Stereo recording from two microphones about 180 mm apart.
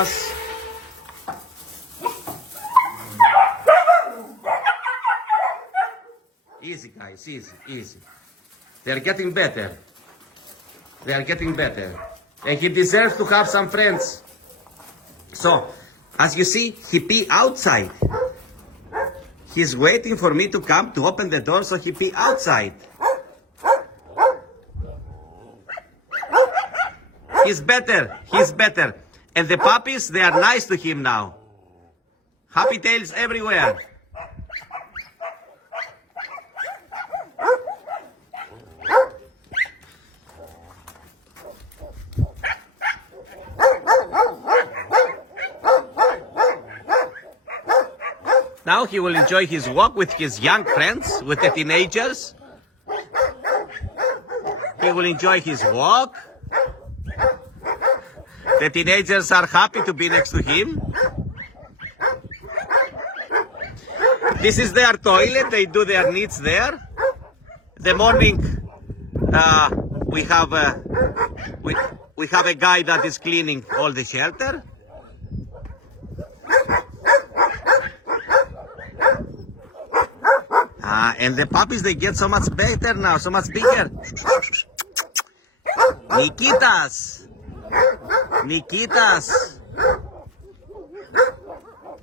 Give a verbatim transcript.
Easy, guys, easy, easy. They are getting better. They are getting better. And he deserves to have some friends. So, as you see, he pee outside. He's waiting for me to come to open the door so he pee outside. He's better. He's better. And the puppies, they are nice to him now. Happy tails everywhere. Now he will enjoy his walk with his young friends, with the teenagers. He will enjoy his walk. The teenagers are happy to be next to him. This is their toilet. They do their needs there. The morning, uh, we have uh, we we have a guy that is cleaning all the shelter. Ah, and the puppies, they get so much better now, so much bigger. Nikitas. Nikitas.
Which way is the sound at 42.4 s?
70° left (ahead or behind).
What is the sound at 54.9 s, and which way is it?
Speech, 10° left (ahead or behind).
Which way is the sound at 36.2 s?
25° left (ahead or behind).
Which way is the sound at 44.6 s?
80° left.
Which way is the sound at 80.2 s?
20° left (ahead or behind).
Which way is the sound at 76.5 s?
70° left (ahead or behind).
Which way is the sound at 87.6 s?
65° left (ahead or behind).